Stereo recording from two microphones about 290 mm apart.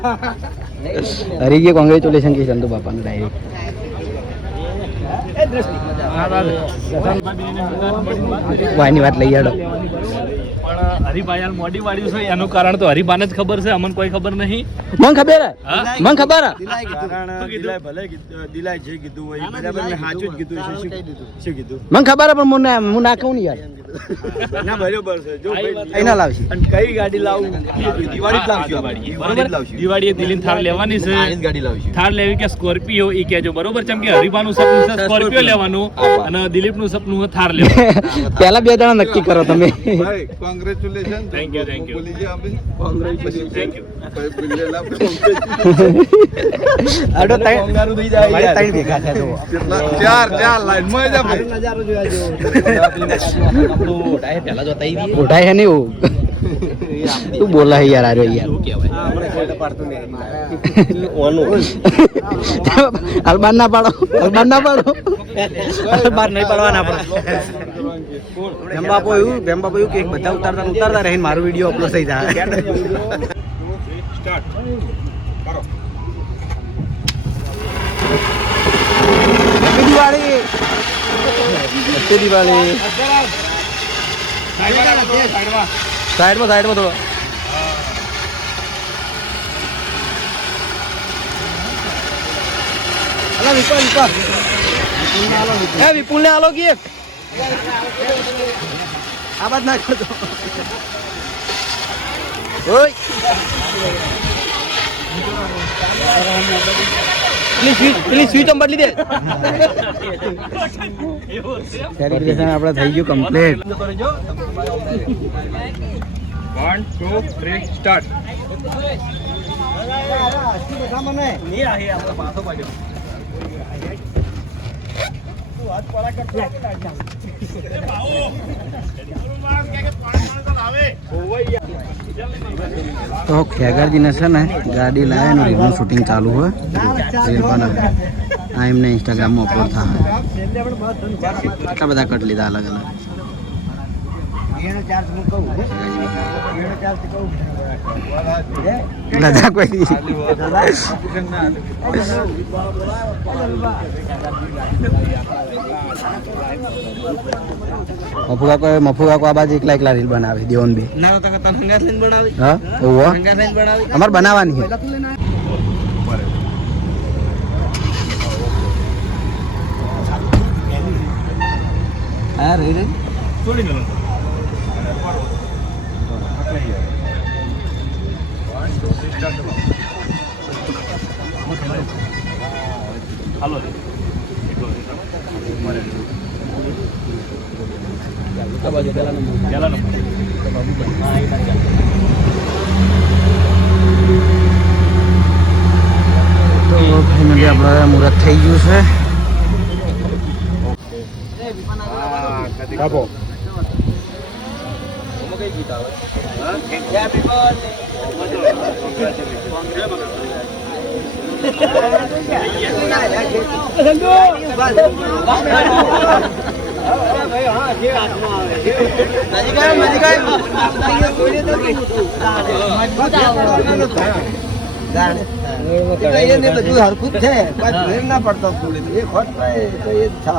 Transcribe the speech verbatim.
हरी के कॉन्ग्रेचुलेशन की संतू बापा ने डायरेक्ट वायनी बात लई आडो પણ હરીભાઈ હાલ મોડી વાળ્યું છે એનું કારણ તો હરીબાને જ ખબર છે, અમને કોઈ ખબર નહીં. મને ખબર હે, મને ખબર હે દિલાય ભલે દિલાય જે કીધું હોય બરાબર ને સાચું જ કીધું છે. શું કીધું મને ખબર હે, પણ મને હું ના કહું ને યાર. ના બરોબર છે. જો ભાઈ અહીંના લાવશી અને કઈ ગાડી લાવું? દિવાળી જ લાવશું. બરોબર, દિવાળીએ દિલીન થાર લેવાની છે. ગાડી લાવશું. થાર લેવી કે સ્કોર્પિયો ઈ કહેજો. બરોબર, ચમ કે હરીબાનું સપનું છે સ્કોર્પિયો લેવાનું અને દિલીપનું સપનું છે થાર લેવાનું. પહેલા બે જણા નક્કી કરો તમે. ભાઈ congratulation. Thank you thank you. બોલી જે આપી કોંગ્રેચ્યુલેશન. Thank you. ભાઈ બિલ્લેલા આડો તાઈ કોંગારું થઈ જાય. ભાઈ તાઈ ભેગા છે તો ચાર ચાર લાઈન માં જ ભાઈ નજારો જોયા જો. આપણો ઓઢાય પહેલા જો તાઈ દી ઓઢાય હે ને ઓ તું બોલા હે યાર. આરો યાર શું કહેવાય? આપણે ફોટો પાડતો ને ઓનો અલબાન ના પાડો, અલબાન ના પાડો, અલબાન નહીં પાડવાના આપણે. બેમ્બાપો એવું બેમ્બાપો એવું કે બધા ઉતારતા ઉતારતા રહીને મારો વિડીયો અપલોડ થઈ જાય. સ્ટાર્ટ કરો. હેપી દિવાળી. હેપી દિવાળી. સાઈડમાં સાઈડમાં સાઈડમાં થોડો અલા વિપુલ વિપુલ એ વિપુલ ને આલો કે આ બાદ નાખો તો ઓય please switch please switch on બદલી દે. સેલિબ્રેશન આપણે થઈ ગયું complete. One two three start. તો ખેગારજી ને છે ને ગાડી લાવે ને રીલનું શૂટિંગ ચાલુ હોય. રીલ બનાવે આ એમને ઇન્સ્ટાગ્રામમાં અપલોડ થાય. કેટલા બધા કટ લીધા અલગ અલગ. દાદા કોઈ મફુકા કોઈ મફુકા કોઈ આ બાજુ એકલા એકલા રીલ બનાવે. દેવન બી હા અમારે બનાવવાની હા રહી રહી હાલો ફાઇનલી આપણે મુહૂર્ત થઈ ગયું છે. આપો હરકું છે ના પડતો એ ખોટ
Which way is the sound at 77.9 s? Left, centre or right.
Centre.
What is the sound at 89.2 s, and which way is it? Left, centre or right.
Vehicle, centre.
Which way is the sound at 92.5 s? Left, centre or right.
Centre.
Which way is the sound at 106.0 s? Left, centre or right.
Centre.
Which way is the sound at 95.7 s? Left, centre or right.
Left.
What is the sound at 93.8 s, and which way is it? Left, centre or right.
A man's voice, centre.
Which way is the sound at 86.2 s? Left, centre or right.
Centre.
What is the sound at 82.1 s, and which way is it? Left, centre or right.
Speech, centre.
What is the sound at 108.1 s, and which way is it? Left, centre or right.
Speech, left.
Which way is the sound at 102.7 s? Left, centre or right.
Centre.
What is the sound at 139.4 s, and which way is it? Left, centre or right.
Speech, left.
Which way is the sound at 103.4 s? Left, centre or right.
Centre.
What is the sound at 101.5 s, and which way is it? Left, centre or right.
Vehicle, centre.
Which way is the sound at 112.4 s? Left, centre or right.
Centre.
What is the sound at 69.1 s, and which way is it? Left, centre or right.
A man's voice, centre.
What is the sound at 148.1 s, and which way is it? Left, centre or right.
Speech, left.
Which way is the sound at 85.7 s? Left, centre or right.
Centre.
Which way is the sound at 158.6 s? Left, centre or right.
Centre.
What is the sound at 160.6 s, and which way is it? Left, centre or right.
Speech, centre.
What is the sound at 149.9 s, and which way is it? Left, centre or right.
Speech, left.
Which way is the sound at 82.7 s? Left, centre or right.
Centre.